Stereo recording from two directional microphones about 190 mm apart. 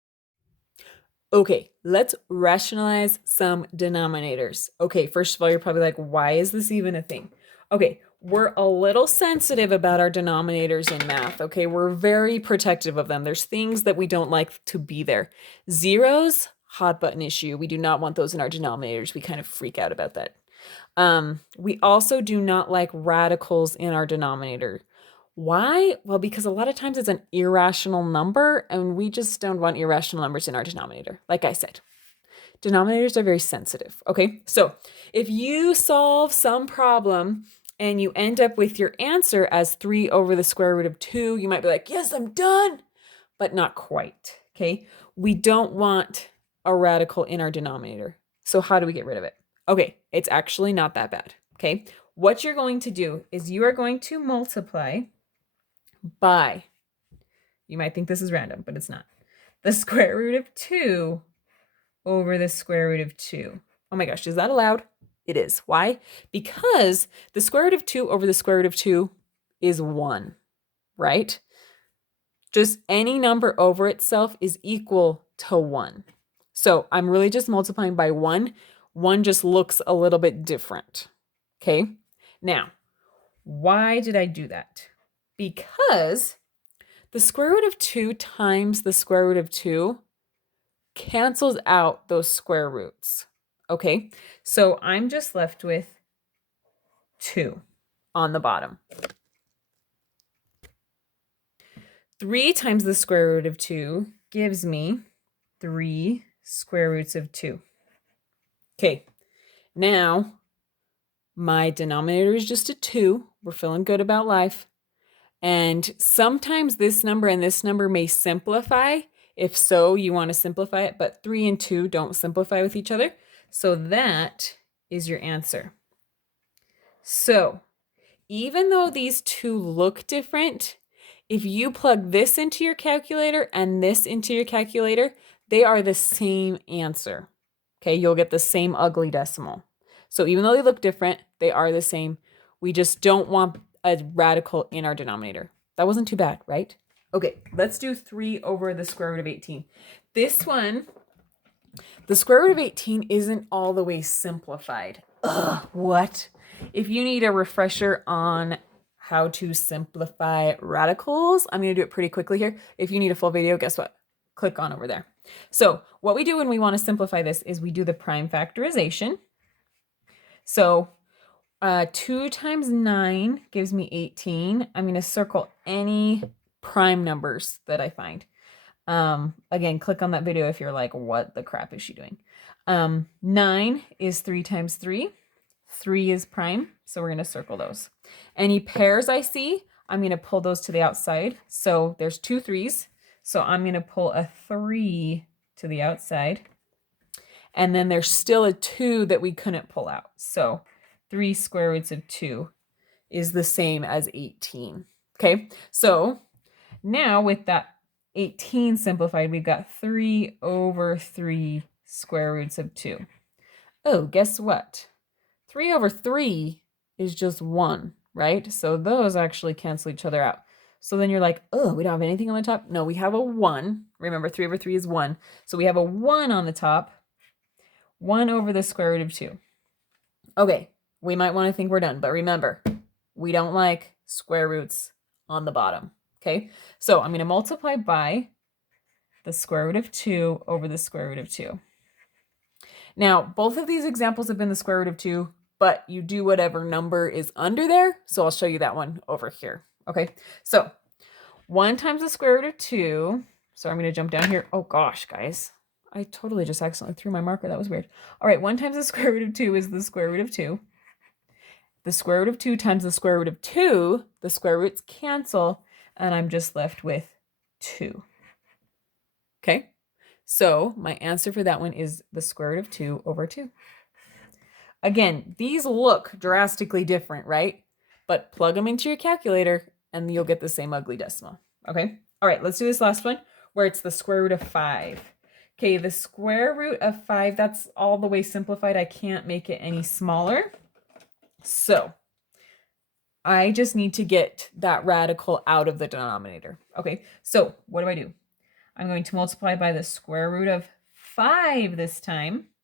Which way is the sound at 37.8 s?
35° left (ahead or behind).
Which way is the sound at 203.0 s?
20° left (ahead or behind).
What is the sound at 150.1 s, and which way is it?
A woman's voice, 45° left (ahead or behind).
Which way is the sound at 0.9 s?
25° left (ahead or behind).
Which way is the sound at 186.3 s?
25° left (ahead or behind).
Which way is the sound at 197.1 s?
25° left (ahead or behind).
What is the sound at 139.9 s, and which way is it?
Speech, 25° left (ahead or behind).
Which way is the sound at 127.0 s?
45° left (ahead or behind).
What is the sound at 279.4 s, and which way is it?
Speech, 25° left (ahead or behind).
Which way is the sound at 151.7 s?
25° left (ahead or behind).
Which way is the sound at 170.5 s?
30° left (ahead or behind).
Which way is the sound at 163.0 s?
20° left (ahead or behind).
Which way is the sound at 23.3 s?
25° left (ahead or behind).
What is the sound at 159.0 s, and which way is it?
Speech, 30° left (ahead or behind).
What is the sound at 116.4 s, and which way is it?
A woman's voice, 30° left (ahead or behind).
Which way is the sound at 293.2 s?
35° left (ahead or behind).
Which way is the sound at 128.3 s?
30° left (ahead or behind).